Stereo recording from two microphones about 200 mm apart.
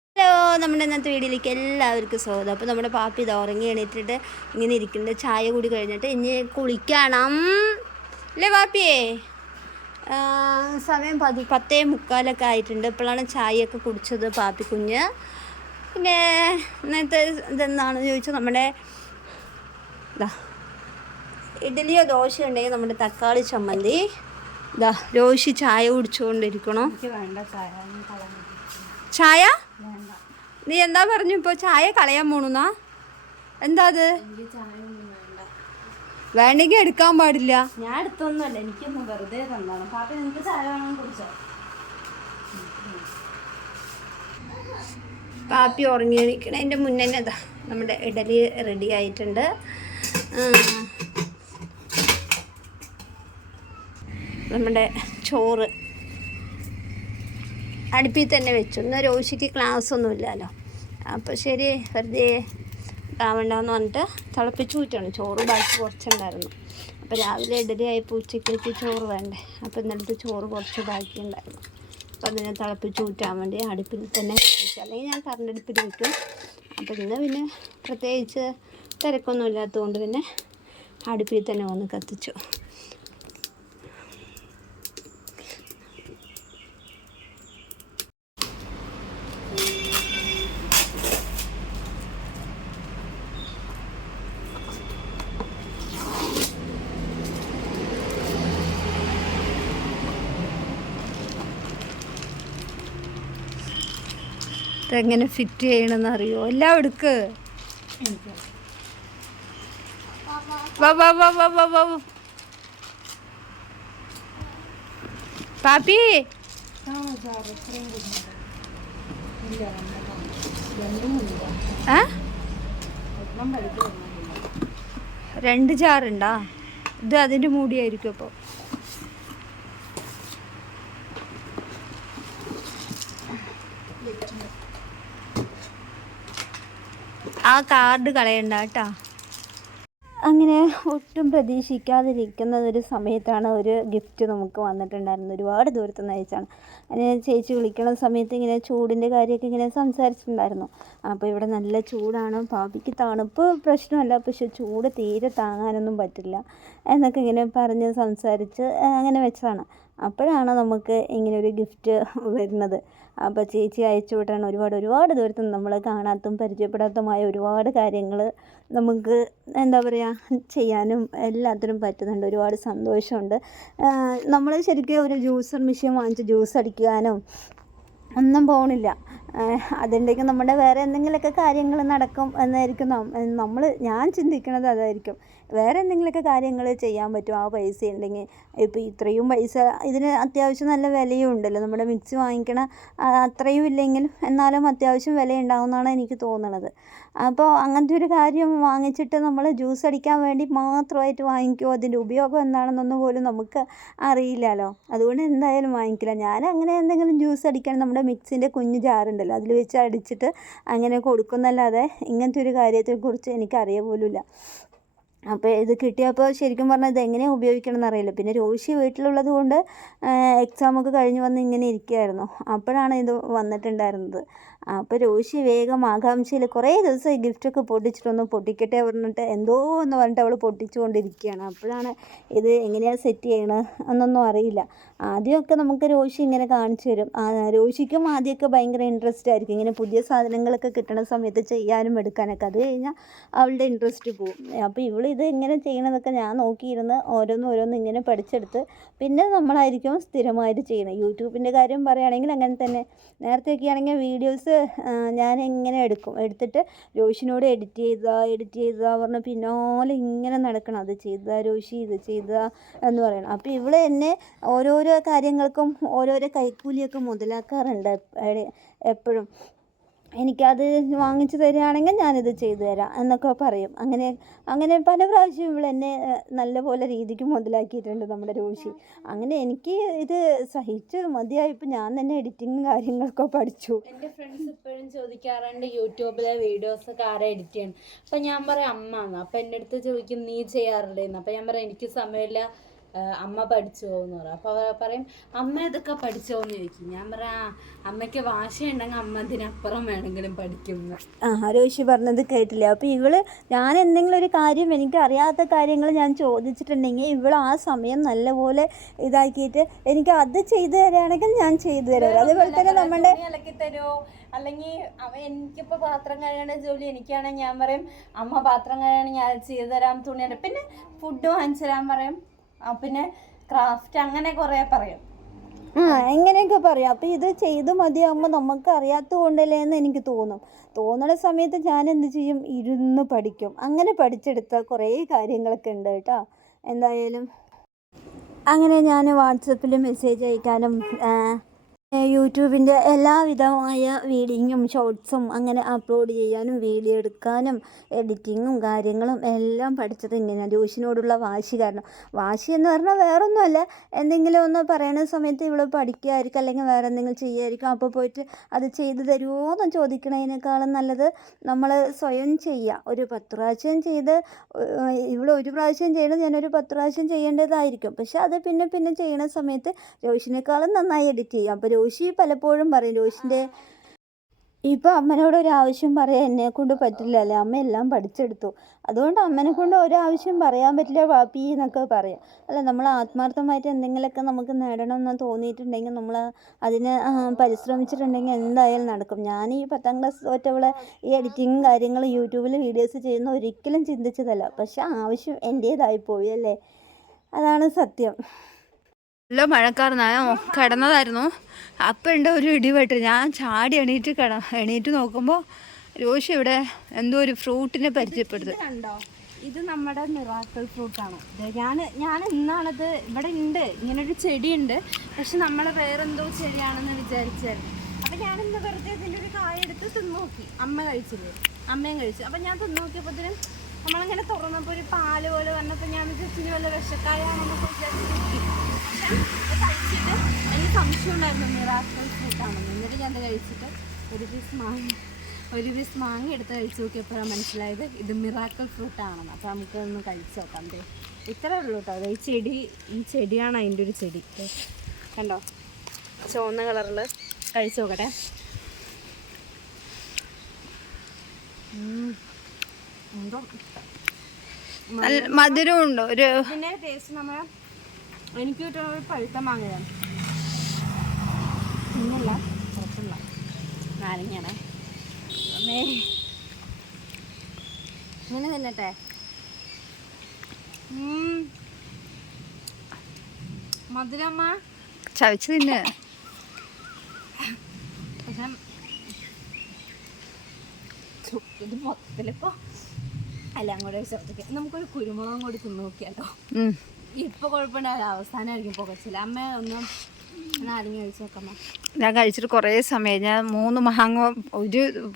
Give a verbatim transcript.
Hello, നമ്മുടെ ഇന്നത്തെ വീഡിയോയിലേക്ക് എല്ലാവർക്കും സ്വാഗതം. അപ്പോൾ നമ്മുടെ പാപ്പി ഇത് ഉറങ്ങി എണീറ്റിട്ട് ഇങ്ങനെ ഇരിക്കുന്നുണ്ട്. ചായ കൂടി കഴിഞ്ഞിട്ട് ഇനി കുളിക്കണം അല്ലേ പാപ്പിയേ? സമയം പതി പത്തേ മുക്കാലൊക്കെ ആയിട്ടുണ്ട്. ഇപ്പോഴാണ് ചായയൊക്കെ കുടിച്ചത് പാപ്പി കുഞ്ഞ്. പിന്നെ ഇന്നത്തെ ഇതെന്താണെന്ന് ചോദിച്ചാൽ നമ്മുടെ ഇതാ ഇഡ്ഡലിയോ ദോശയോ ഉണ്ടെങ്കിൽ നമ്മുടെ തക്കാളി ചമ്മന്തി. ഇതാ രോഷി ചായ കുടിച്ചുകൊണ്ടിരിക്കണോ? ചായ നീ എന്താ പറഞ്ഞു ഇപ്പോൾ? ചായ കളയാൻ പോണുന്നാ? എന്താ അത്? വേണ്ടെങ്കിൽ എടുക്കാൻ പാടില്ല. ഞാൻ എടുത്തൊന്നുമല്ല, എനിക്കൊന്ന് വെറുതെ തന്നാണ്. പാപ്പ നിനക്ക് ചായ വേണം കുടിച്ചോ? പാപ്പി ഉറങ്ങി എണീക്കണം. അതിൻ്റെ മുന്നേ അതാ നമ്മുടെ ഇഡലി റെഡി ആയിട്ടുണ്ട്. നമ്മുടെ ചോറ് അടുപ്പിൽ തന്നെ വെച്ചു. ഇന്ന് രോഷിക്ക് ക്ലാസ് ഒന്നുമില്ലല്ലോ, അപ്പോൾ ശരി വെറുതെ ആവണ്ടെന്ന് പറഞ്ഞിട്ട് തിളപ്പിച്ച് ഊറ്റാണ്. ചോറ് ബാക്കി കുറച്ചുണ്ടായിരുന്നു. അപ്പോൾ രാവിലെ ഇഡലി ആയപ്പോൾ ഉച്ചയ്ക്ക് ചോറ് വേണ്ടേ, അപ്പോൾ ഇന്നലത്തെ ചോറ് കുറച്ച് ബാക്കി ഉണ്ടായിരുന്നു. അപ്പോൾ അതിനെ തിളപ്പിച്ച് ഊറ്റാൻ വേണ്ടി അടുപ്പിൽ തന്നെ വെച്ചു. അല്ലെങ്കിൽ ഞാൻ കറണ്ടടുപ്പിൽ വയ്ക്കും. അപ്പോൾ ഇന്ന് പിന്നെ പ്രത്യേകിച്ച് തിരക്കൊന്നും ഇല്ലാത്തതുകൊണ്ട് പിന്നെ അടുപ്പിൽ തന്നെ വന്ന് കത്തിച്ചു. എങ്ങനെ ഫിറ്റ് ചെയ്യണമെന്ന് അറിയോ? എല്ലാം എടുക്ക്. പാപ്പി രണ്ട് ജാറുണ്ടാ? ഇത് അതിൻ്റെ മൂടിയായിരിക്കും. അപ്പോൾ ആ കാർഡ് കളയണ്ട കേട്ടോ. അങ്ങനെ ഒട്ടും പ്രതീക്ഷിക്കാതിരിക്കുന്ന ഒരു സമയത്താണ് ഒരു ഗിഫ്റ്റ് നമുക്ക് വന്നിട്ടുണ്ടായിരുന്നത്. ഒരുപാട് ദൂരത്ത് നിന്ന് അയച്ചാണ്. അങ്ങനെ ചേച്ചി വിളിക്കണ സമയത്ത് ഇങ്ങനെ ചൂടിൻ്റെ കാര്യമൊക്കെ ഇങ്ങനെ സംസാരിച്ചിട്ടുണ്ടായിരുന്നു. അപ്പോൾ ഇവിടെ നല്ല ചൂടാണ്, പാപ്പിക്ക് തണുപ്പ് പ്രശ്നമല്ല, പക്ഷെ ചൂട് തീരെ താങ്ങാനൊന്നും പറ്റില്ല എന്നൊക്കെ ഇങ്ങനെ പറഞ്ഞ് സംസാരിച്ച് അങ്ങനെ വെച്ചതാണ്. അപ്പോഴാണ് നമുക്ക് ഇങ്ങനെ ഒരു ഗിഫ്റ്റ് വരുന്നത്. അപ്പോൾ ചേച്ചി അയച്ചു വിട്ടാണ്. ഒരുപാട് ഒരുപാട് ദൂരത്ത് നമ്മൾ കാണാത്തും പരിചയപ്പെടാത്തതുമായ ഒരുപാട് കാര്യങ്ങൾ നമുക്ക് എന്താ പറയുക ചെയ്യാനും എല്ലാത്തിനും പറ്റുന്നുണ്ട്. ഒരുപാട് സന്തോഷമുണ്ട്. നമ്മൾ ശരിക്കും ഒരു ജ്യൂസർ മെഷീൻ വാങ്ങിച്ച് ജ്യൂസ് അടിക്കാനും ഒന്നും പോകണില്ല. അതുണ്ടെങ്കിൽ നമ്മുടെ വേറെ എന്തെങ്കിലുമൊക്കെ കാര്യങ്ങൾ നടക്കും എന്നായിരിക്കും നമ്മൾ ഞാൻ ചിന്തിക്കുന്നത്. അതായിരിക്കും വേറെ എന്തെങ്കിലുമൊക്കെ കാര്യങ്ങൾ ചെയ്യാൻ പറ്റും ആ പൈസ ഉണ്ടെങ്കിൽ. ഇപ്പോൾ ഇത്രയും പൈസ ഇതിന് അത്യാവശ്യം നല്ല വിലയും ഉണ്ടല്ലോ. നമ്മുടെ മിക്സി വാങ്ങിക്കണ അത്രയും ഇല്ലെങ്കിലും എന്നാലും അത്യാവശ്യം വില ഉണ്ടാകുമെന്നാണ് എനിക്ക് തോന്നുന്നത്. അപ്പോൾ അങ്ങനത്തെ ഒരു കാര്യം വാങ്ങിച്ചിട്ട് നമ്മൾ ജ്യൂസ് അടിക്കാൻ വേണ്ടി മാത്രമായിട്ട് വാങ്ങിക്കുമോ? അതിൻ്റെ ഉപയോഗം എന്താണെന്നൊന്നും പോലും നമുക്ക് അറിയില്ലല്ലോ. അതുകൊണ്ട് എന്തായാലും വാങ്ങിക്കില്ല. ഞാൻ അങ്ങനെ എന്തെങ്കിലും ജ്യൂസ് അടിക്കാൻ നമ്മുടെ മിക്സിൻ്റെ കുഞ്ഞ് ജാറുണ്ടല്ലോ അതിൽ വെച്ച് അടിച്ചിട്ട് അങ്ങനെ കൊടുക്കുന്നല്ലാതെ ഇങ്ങനത്തെ ഒരു കാര്യത്തെക്കുറിച്ച് എനിക്കറിയ പോലുമില്ല. അപ്പോൾ ഇത് കിട്ടിയപ്പോൾ ശരിക്കും പറഞ്ഞാൽ ഇതെങ്ങനെയാണ് ഉപയോഗിക്കണം എന്നറിയില്ല. പിന്നെ രോഷി വീട്ടിലുള്ളത് കൊണ്ട് എക്സാമൊക്കെ കഴിഞ്ഞ് വന്ന് ഇങ്ങനെ ഇരിക്കുകയായിരുന്നു. അപ്പോഴാണ് ഇത് വന്നിട്ടുണ്ടായിരുന്നത്. അപ്പോൾ രോഷി വേഗം ആകാംക്ഷയിൽ കുറേ ദിവസം ഈ ഗിഫ്റ്റൊക്കെ പൊട്ടിച്ചിട്ടൊന്ന് പൊട്ടിക്കട്ടെ പറഞ്ഞിട്ട് എന്തോ എന്ന് പറഞ്ഞിട്ട് അവൾ പൊട്ടിച്ചുകൊണ്ടിരിക്കുകയാണ്. അപ്പോഴാണ് ഇത് എങ്ങനെയാണ് സെറ്റ് ചെയ്യണത് എന്നൊന്നും അറിയില്ല. ആദ്യമൊക്കെ നമുക്ക് രോഷി ഇങ്ങനെ കാണിച്ചു തരും. രോഷിക്കും ആദ്യമൊക്കെ ഭയങ്കര ഇൻട്രസ്റ്റ് ആയിരിക്കും ഇങ്ങനെ പുതിയ സാധനങ്ങളൊക്കെ കിട്ടുന്ന സമയത്ത് ചെയ്യാനും എടുക്കാനൊക്കെ. അത് കഴിഞ്ഞാൽ അവളുടെ ഇൻട്രസ്റ്റ് പോകും. അപ്പോൾ ഇവൾ ഇത് എങ്ങനെ ചെയ്യണതൊക്കെ ഞാൻ നോക്കിയിരുന്ന് ഓരോന്ന് ഓരോന്ന് ഇങ്ങനെ പഠിച്ചെടുത്ത് പിന്നെ നമ്മളായിരിക്കും സ്ഥിരമായിട്ട് ചെയ്യുന്നത്. യൂട്യൂബിൻ്റെ കാര്യം പറയുകയാണെങ്കിൽ അങ്ങനെ തന്നെ. നേരത്തെയൊക്കെ ആണെങ്കിൽ വീഡിയോസ് ഞാൻ ഇങ്ങനെ എടുക്കും, എടുത്തിട്ട് രോഷിനോട് എഡിറ്റ് ചെയ്താ എഡിറ്റ് ചെയ്താ പറഞ്ഞ് പിന്നാലെ ഇങ്ങനെ നടക്കണം, അത് ചെയ്താ രോഷി ഇത് ചെയ്താ എന്ന് പറയണം. അപ്പോൾ ഇവിടെ എന്നെ ഓരോരോ കാര്യങ്ങൾക്കും ഓരോരോ കൈക്കൂലിയൊക്കെ മുതലാക്കാറുണ്ട് എപ്പോഴും. എനിക്കത് വാങ്ങിച്ചു തരികയാണെങ്കിൽ ഞാനിത് ചെയ്തു തരാം എന്നൊക്കെ പറയും. അങ്ങനെ അങ്ങനെ പല പ്രാവശ്യം ഇവിടെ എന്നെ നല്ലപോലെ രീതിക്ക് മുതലാക്കിയിട്ടുണ്ട് നമ്മുടെ രോഷി. അങ്ങനെ എനിക്ക് ഇത് സഹിച്ച് മതിയായപ്പോൾ ഞാൻ തന്നെ എഡിറ്റിങ്ങും കാര്യങ്ങളൊക്കെ പഠിച്ചു. എൻ്റെ ഫ്രണ്ട്സ് ഇപ്പോഴും ചോദിക്കാറുണ്ട് യൂട്യൂബിലെ വീഡിയോസൊക്കെ ആരാ എഡിറ്റ് ചെയ്യണം. അപ്പം ഞാൻ പറയും അമ്മ എന്ന്. അപ്പം എൻ്റെ അടുത്ത് ചോദിക്കും നീ ചെയ്യാറുണ്ടെന്ന്. അപ്പം ഞാൻ പറയാം എനിക്ക് സമയമില്ല, അമ്മ പഠിച്ചു പോകുമെന്ന് പറയും. അപ്പോൾ പറയും അമ്മ ഇതൊക്കെ പഠിച്ചോ എന്ന് ചോദിക്കും. ഞാൻ പറയാം അമ്മയ്ക്ക് വാശയുണ്ടെങ്കിൽ അമ്മ ഇതിനപ്പുറം വേണമെങ്കിലും പഠിക്കുന്നു. ആ രോഷി പറഞ്ഞത് കേട്ടില്ല. അപ്പോൾ ഇവള് ഞാൻ എന്തെങ്കിലും ഒരു കാര്യം എനിക്ക് അറിയാത്ത കാര്യങ്ങൾ ഞാൻ ചോദിച്ചിട്ടുണ്ടെങ്കിൽ ഇവൾ ആ സമയം നല്ലപോലെ ഇതാക്കിയിട്ട് എനിക്ക് അത് ചെയ്തു തരാണെങ്കിൽ ഞാൻ ചെയ്തു തരാം. അതുപോലെ തന്നെ നമ്മുടെ ഇളക്കി തരുമോ, അല്ലെങ്കിൽ അവ എനിക്കിപ്പോൾ പാത്രം കഴുകേണ്ട ജോലി എനിക്കാണെങ്കിൽ ഞാൻ പറയും അമ്മ പാത്രം കഴുകണമെങ്കിൽ ഞാൻ ചെയ്തു തരാം, തുണി. പിന്നെ ഫുഡ് വാങ്ങിച്ചു തരാൻ പറയും, പിന്നെ ക്രാഫ്റ്റ് അങ്ങനെ കുറേ പറയും. ആ എങ്ങനെയൊക്കെ പറയാം. അപ്പോൾ ഇത് ചെയ്ത് മതിയാകുമ്പോൾ നമുക്ക് അറിയാത്തത് കൊണ്ടല്ലേ എന്ന് എനിക്ക് തോന്നും. തോന്നുന്ന സമയത്ത് ഞാൻ എന്ത് ചെയ്യും, ഇരുന്ന് പഠിക്കും. അങ്ങനെ പഠിച്ചെടുത്ത കുറേ കാര്യങ്ങളൊക്കെ ഉണ്ട് കേട്ടോ. എന്തായാലും അങ്ങനെ ഞാൻ വാട്സപ്പിൽ മെസ്സേജ് അയക്കാനും യൂട്യൂബിൻ്റെ എല്ലാവിധമായ വീഡിയോയും ഷോർട്സും അങ്ങനെ അപ്ലോഡ് ചെയ്യാനും വീഡിയോ എടുക്കാനും എഡിറ്റിങ്ങും കാര്യങ്ങളും എല്ലാം പഠിച്ചത് ഇങ്ങനെയാണ്. രോഷിനോടുള്ള വാശി കാരണം. വാശി എന്ന് പറഞ്ഞാൽ വേറൊന്നുമല്ല, എന്തെങ്കിലും ഒന്ന് പറയുന്ന സമയത്ത് ഇവൾ പഠിക്കുമായിരിക്കും അല്ലെങ്കിൽ വേറെ എന്തെങ്കിലും ചെയ്യുമായിരിക്കും. അപ്പോൾ പോയിട്ട് അത് ചെയ്തു തരുമോ എന്ന് ചോദിക്കണതിനേക്കാളും നല്ലത് നമ്മൾ സ്വയം ചെയ്യുക. ഒരു പത്ത് പ്രാവശ്യം ചെയ്ത് ഇവൾ ഒരു പ്രാവശ്യം ചെയ്യണത് ഞാനൊരു പത്ത് പ്രാവശ്യം ചെയ്യേണ്ടതായിരിക്കും. പക്ഷെ അത് പിന്നെ പിന്നെ ചെയ്യണ സമയത്ത് രോഷിനേക്കാളും നന്നായി എഡിറ്റ് ചെയ്യും. അപ്പോൾ രോഷി പലപ്പോഴും പറയും രോഷിൻ്റെ ഇപ്പോൾ അമ്മനോട് ഒരാവശ്യം പറയാൻ എന്നെ കൊണ്ട് പറ്റില്ല അല്ലേ, അമ്മ എല്ലാം പഠിച്ചെടുത്തു, അതുകൊണ്ട് അമ്മനെ കൊണ്ട് ഒരാവശ്യം പറയാൻ പറ്റില്ല പാപ്പി എന്നൊക്കെ പറയും. അല്ല നമ്മൾ ആത്മാർത്ഥമായിട്ട് എന്തെങ്കിലുമൊക്കെ നമുക്ക് നേടണം എന്ന് തോന്നിയിട്ടുണ്ടെങ്കിൽ നമ്മൾ അതിന് പരിശ്രമിച്ചിട്ടുണ്ടെങ്കിൽ എന്തായാലും നടക്കും. ഞാൻ ഈ പത്താം ക്ലാസ് തോറ്റവളെ ഈ എഡിറ്റിങ്ങും കാര്യങ്ങളും യൂട്യൂബിൽ വീഡിയോസ് ചെയ്യുന്ന ഒരിക്കലും ചിന്തിച്ചതല്ല. പക്ഷെ ആവശ്യം എൻ്റേതായി പോയി അല്ലേ, അതാണ് സത്യം. നല്ല മഴക്കാരനായോ കിടന്നതായിരുന്നു. അപ്പം ഉണ്ട് ഒരു ഇടിവെട്ട്. ഞാൻ ചാടി എണീറ്റ് കിട എണീറ്റ് നോക്കുമ്പോൾ രോഷി ഇവിടെ എന്തോ ഒരു ഫ്രൂട്ടിനെ പരിചയപ്പെടുന്നത് കണ്ടോ. ഇത് നമ്മുടെ മിറാക്കിൾ ഫ്രൂട്ടാണ്. ഞാൻ ഞാൻ ഇന്നാണത് ഇവിടെ ഉണ്ട്, ഇങ്ങനൊരു ചെടിയുണ്ട്. പക്ഷെ നമ്മൾ വേറെന്തോ ചെടിയാണെന്ന് വിചാരിച്ചായിരുന്നു. അപ്പം ഞാനിന്ന് വെറുതെ ഇതിൻ്റെ ഒരു കായ എടുത്ത് തിന്നു നോക്കി. അമ്മ കഴിച്ചില്ലേ, അമ്മയും കഴിച്ചു. അപ്പം ഞാൻ തിന്നു നോക്കിയപ്പോഴത്തേനും നമ്മളിങ്ങനെ തുറന്നപ്പോൾ ഒരു പാല് പോലെ വന്നപ്പോൾ ഞാൻ വിചാരിച്ചു വല്ല വിഷക്കായാണെന്നൊക്കെ വിചാരിച്ച് നോക്കി. പക്ഷെ കഴിച്ചിട്ട് എനിക്ക് സംശയം ഉണ്ടായിരുന്നു മിറാക്കിൾ ഫ്രൂട്ടാണെന്ന്. എന്നിട്ട് ഞാൻ കഴിച്ചിട്ട് ഒരു പീസ് മാങ്ങ ഒരു പീസ് മാങ്ങ എടുത്ത് കഴിച്ച് നോക്കിയപ്പോഴാണ് മനസ്സിലായത് ഇത് മിറാക്കിൾ ഫ്രൂട്ടാണെന്ന്. അപ്പോൾ നമുക്കൊന്ന് കഴിച്ച് നോക്കാം. ദേ ഇത്രേ ഉള്ളൂ കേട്ടോ. അത് ഈ ചെടി ഈ ചെടിയാണ് അതിൻ്റെ ഒരു ചെടി കണ്ടോ, ചുവന്ന കളറിൽ. കഴിച്ച് നോക്കട്ടെ. മധുരം ഉണ്ടോ? ഒരു പിന്നെ ടേസ്റ്റ് നമ്മൾ എനിക്ക് കിട്ടുന്ന ഒരു പഴുത്ത മാങ്ങയാണ്. ഇന്നല്ല കുഴപ്പമില്ല, നാരങ്ങയാണ്. അമ്മേ ഇങ്ങനെ തിന്നട്ടെ. മധുരമ്മ ചവച്ച് തിന്നെ. പക്ഷെ ഇത് മൊത്തത്തിലിപ്പോ എല്ലാം കൂടെ ചേർത്തിട്ട് നമുക്കൊരു കുരുമുളകും കൂടി തിന്ന് നോക്കിയാലോ. ഇപ്പൊ കുഴപ്പമുണ്ടാവില്ല, അവസാനമായിരിക്കും പുകച്ചില്ല. അമ്മ ഒന്നും നാരങ്ങ കഴിച്ചു നോക്കാമോ? ഞാൻ കഴിച്ചിട്ട് കുറേ സമയം. ഞാൻ മൂന്ന് മാങ്ങ ഒരു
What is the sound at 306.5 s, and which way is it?
A woman's voice, 20° right (ahead or behind).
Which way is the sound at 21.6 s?
10° right (ahead or behind).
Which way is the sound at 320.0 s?
55° left (ahead or behind).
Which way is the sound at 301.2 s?
25° right (ahead or behind).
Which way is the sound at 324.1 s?
55° left (ahead or behind).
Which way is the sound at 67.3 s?
5° right (ahead or behind).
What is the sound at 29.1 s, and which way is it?
Speech, centre (ahead or behind).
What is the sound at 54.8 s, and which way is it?
Speech, 5° right (ahead or behind).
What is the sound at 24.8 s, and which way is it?
Speech, 20° left (ahead or behind).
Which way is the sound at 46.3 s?
Centre (ahead or behind).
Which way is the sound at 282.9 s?
5° right (ahead or behind).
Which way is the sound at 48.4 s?
10° right (ahead or behind).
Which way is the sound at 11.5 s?
Centre (ahead or behind).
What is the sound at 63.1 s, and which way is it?
Speech, centre (ahead or behind).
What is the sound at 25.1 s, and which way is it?
Speech, 5° left (ahead or behind).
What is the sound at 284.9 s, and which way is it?
A woman's voice, 30° left (ahead or behind).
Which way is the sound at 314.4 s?
60° left (ahead or behind).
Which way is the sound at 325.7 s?
10° right (ahead or behind).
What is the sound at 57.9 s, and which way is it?
A woman's voice, 15° left (ahead or behind).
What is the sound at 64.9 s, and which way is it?
A woman's voice, 5° right (ahead or behind).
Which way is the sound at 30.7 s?
Centre (ahead or behind).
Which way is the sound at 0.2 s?
Centre (ahead or behind).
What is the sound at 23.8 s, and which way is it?
Speech, centre (ahead or behind).